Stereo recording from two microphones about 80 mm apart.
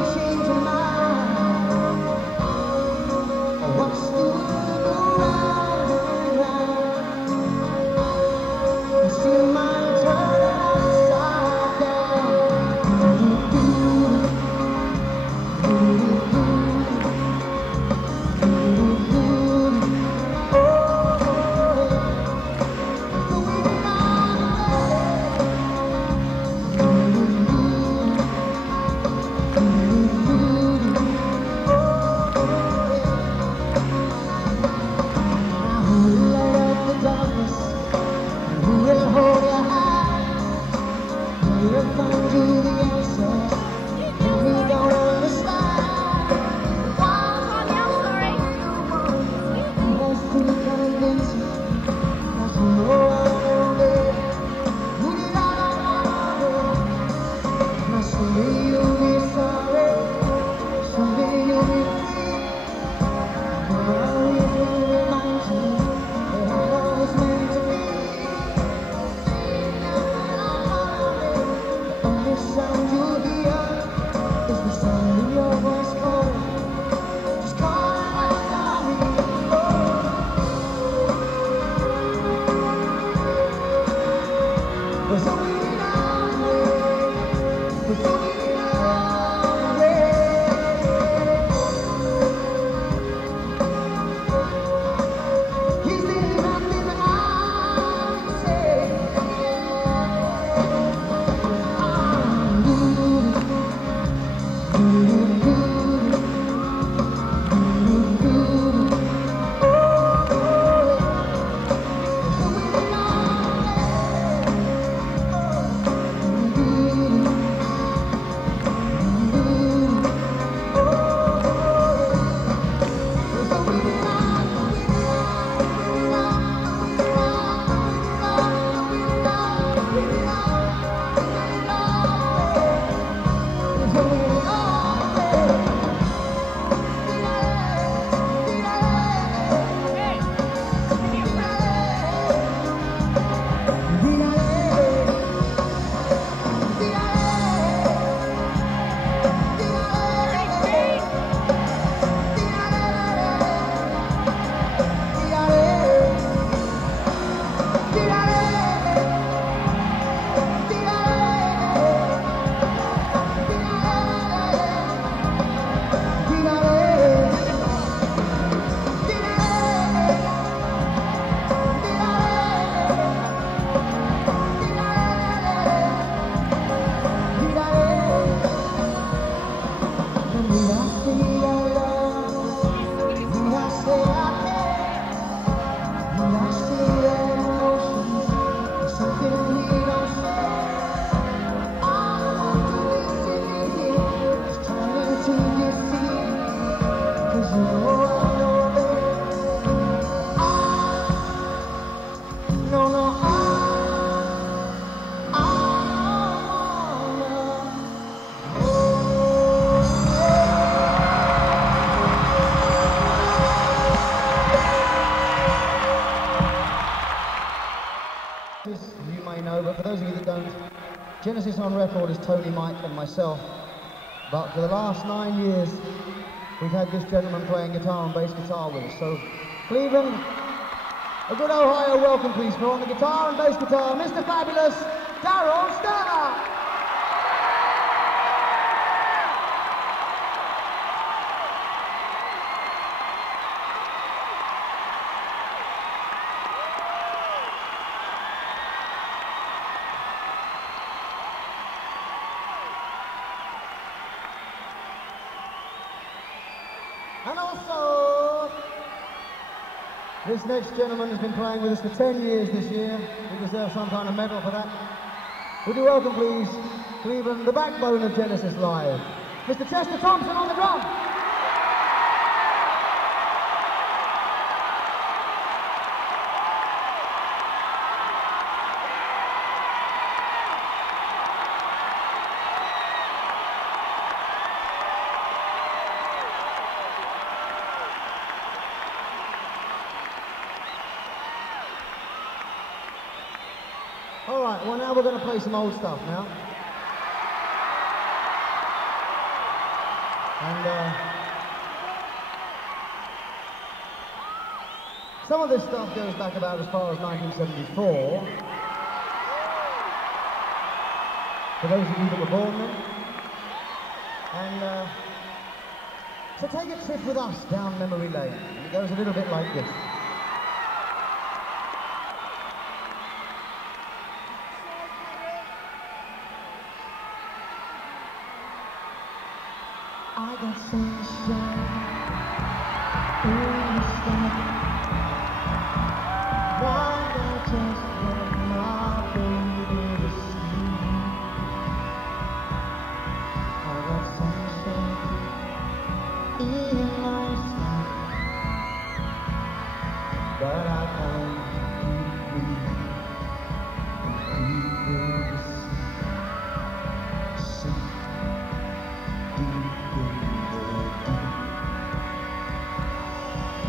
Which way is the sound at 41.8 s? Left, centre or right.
Centre.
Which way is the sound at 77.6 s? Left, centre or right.
Centre.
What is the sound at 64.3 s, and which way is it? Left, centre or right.
Music, centre.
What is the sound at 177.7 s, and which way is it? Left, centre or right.
Music, centre.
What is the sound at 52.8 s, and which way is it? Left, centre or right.
Music, centre.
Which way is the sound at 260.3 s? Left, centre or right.
Left.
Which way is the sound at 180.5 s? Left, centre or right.
Centre.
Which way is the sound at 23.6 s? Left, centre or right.
Centre.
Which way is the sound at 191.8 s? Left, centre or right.
Centre.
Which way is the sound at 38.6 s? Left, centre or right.
Centre.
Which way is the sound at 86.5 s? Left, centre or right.
Centre.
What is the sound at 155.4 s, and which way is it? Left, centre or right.
Music, centre.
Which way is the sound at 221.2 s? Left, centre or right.
Centre.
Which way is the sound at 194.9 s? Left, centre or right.
Centre.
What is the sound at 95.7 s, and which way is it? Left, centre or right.
Music, centre.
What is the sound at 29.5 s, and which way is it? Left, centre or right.
Music, centre.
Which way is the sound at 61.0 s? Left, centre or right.
Centre.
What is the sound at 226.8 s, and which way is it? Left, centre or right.
A man's voice, left.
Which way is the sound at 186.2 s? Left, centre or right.
Centre.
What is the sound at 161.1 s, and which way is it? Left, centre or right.
Music, centre.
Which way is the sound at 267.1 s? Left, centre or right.
Left.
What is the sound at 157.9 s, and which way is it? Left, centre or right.
Music, centre.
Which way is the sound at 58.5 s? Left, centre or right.
Centre.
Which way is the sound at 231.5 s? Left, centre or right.
Centre.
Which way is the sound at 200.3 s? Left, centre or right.
Centre.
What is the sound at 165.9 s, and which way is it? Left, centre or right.
Music, centre.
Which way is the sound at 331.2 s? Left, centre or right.
Left.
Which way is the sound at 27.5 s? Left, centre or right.
Centre.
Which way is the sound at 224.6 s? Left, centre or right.
Centre.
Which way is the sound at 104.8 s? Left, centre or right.
Centre.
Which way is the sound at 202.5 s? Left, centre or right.
Centre.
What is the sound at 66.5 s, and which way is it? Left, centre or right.
Music, centre.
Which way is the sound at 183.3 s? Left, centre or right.
Centre.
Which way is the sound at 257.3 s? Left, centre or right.
Left.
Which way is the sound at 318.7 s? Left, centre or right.
Centre.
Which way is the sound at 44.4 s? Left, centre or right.
Centre.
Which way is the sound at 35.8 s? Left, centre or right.
Centre.